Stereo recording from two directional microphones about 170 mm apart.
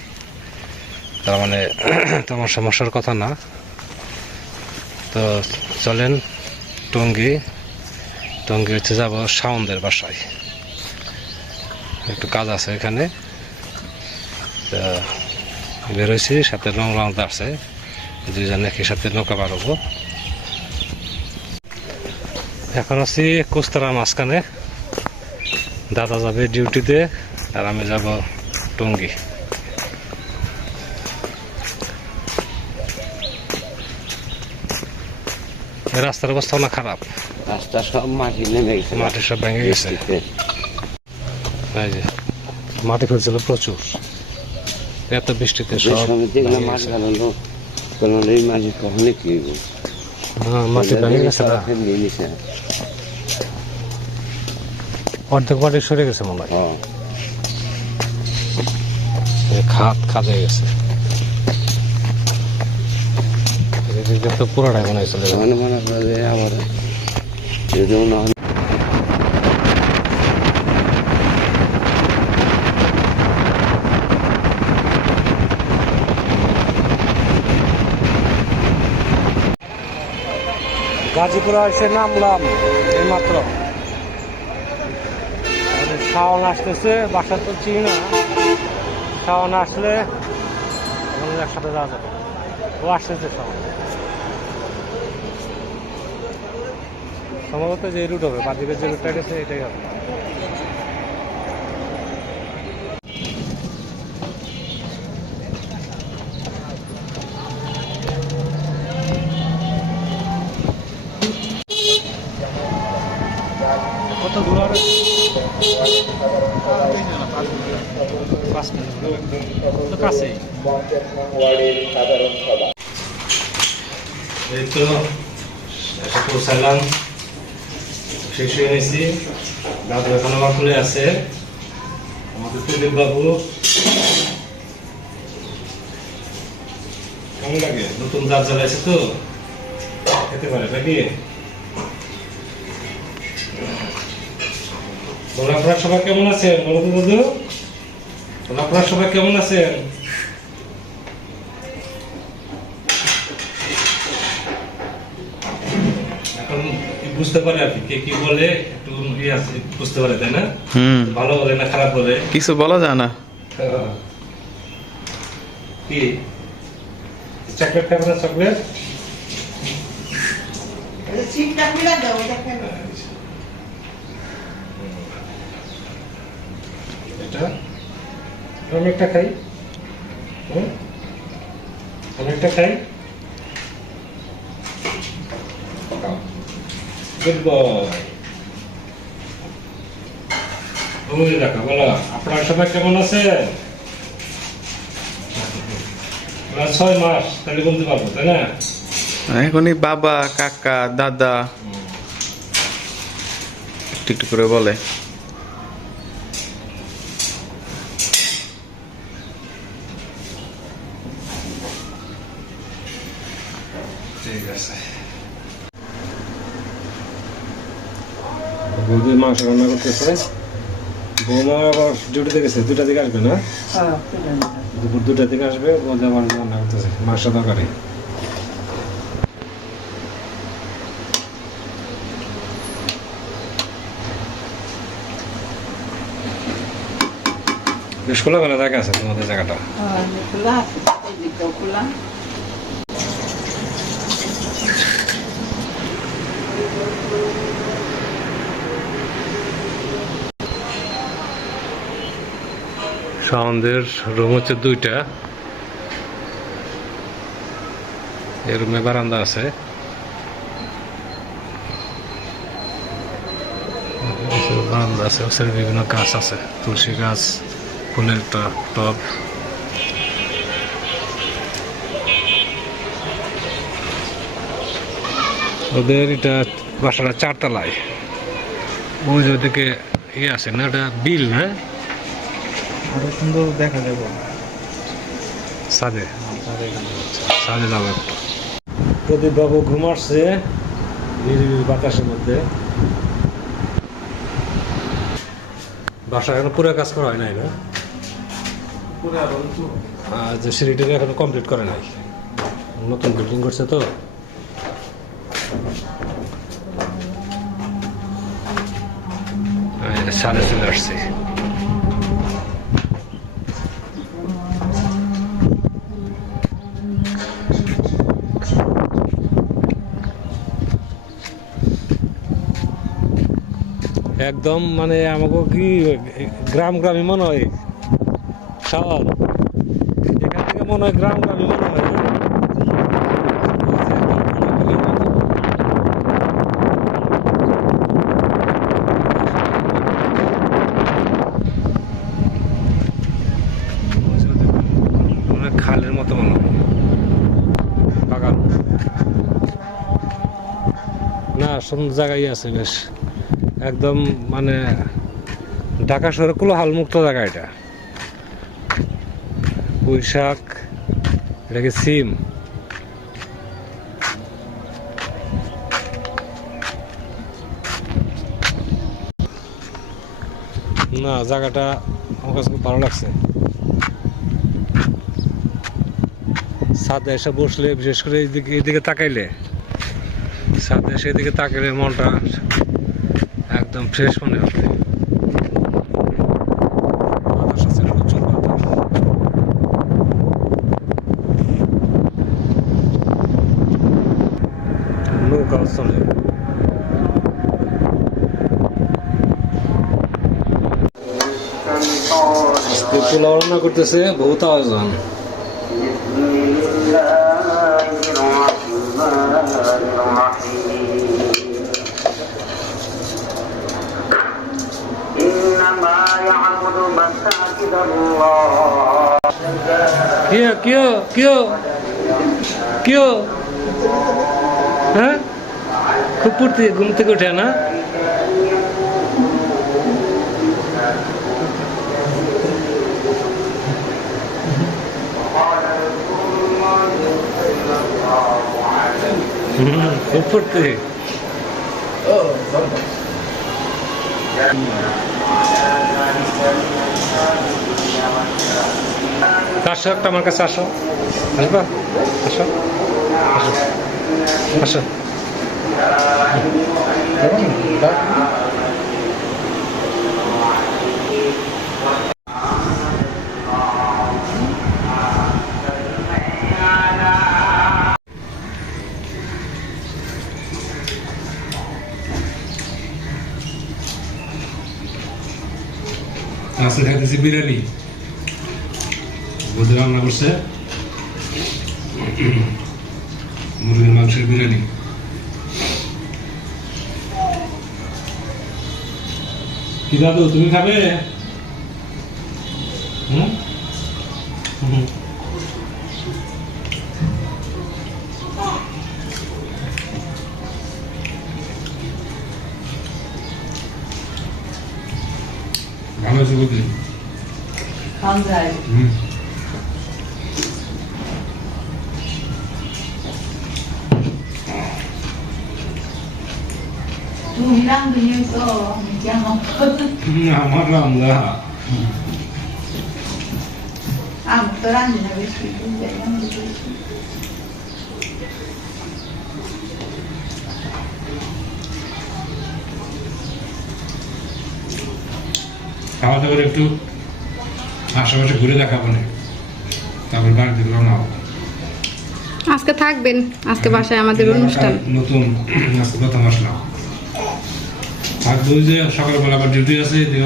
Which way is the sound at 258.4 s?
10° left (ahead or behind).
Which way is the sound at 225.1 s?
20° left (ahead or behind).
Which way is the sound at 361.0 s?
5° left (ahead or behind).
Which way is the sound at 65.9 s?
90° left.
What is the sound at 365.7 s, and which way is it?
Music, 10° left (ahead or behind).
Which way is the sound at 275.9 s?
10° left (ahead or behind).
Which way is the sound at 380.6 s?
5° left (ahead or behind).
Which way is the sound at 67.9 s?
55° left (ahead or behind).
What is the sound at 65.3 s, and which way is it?
Speech, 65° left (ahead or behind).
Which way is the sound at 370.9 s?
30° left (ahead or behind).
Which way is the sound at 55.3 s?
5° left (ahead or behind).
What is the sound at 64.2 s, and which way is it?
Speech, 5° left (ahead or behind).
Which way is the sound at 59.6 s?
5° left (ahead or behind).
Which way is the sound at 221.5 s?
20° left (ahead or behind).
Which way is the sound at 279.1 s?
15° left (ahead or behind).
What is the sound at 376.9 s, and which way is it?
Speech, 25° left (ahead or behind).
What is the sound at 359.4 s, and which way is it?
Speech, 10° left (ahead or behind).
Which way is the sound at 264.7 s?
10° left (ahead or behind).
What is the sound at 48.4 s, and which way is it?
Speech, 60° left (ahead or behind).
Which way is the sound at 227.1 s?
20° left (ahead or behind).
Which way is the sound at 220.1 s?
20° left (ahead or behind).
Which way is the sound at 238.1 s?
5° left (ahead or behind).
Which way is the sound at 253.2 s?
15° left (ahead or behind).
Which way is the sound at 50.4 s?
10° left (ahead or behind).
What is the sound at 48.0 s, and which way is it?
Speech, 55° left (ahead or behind).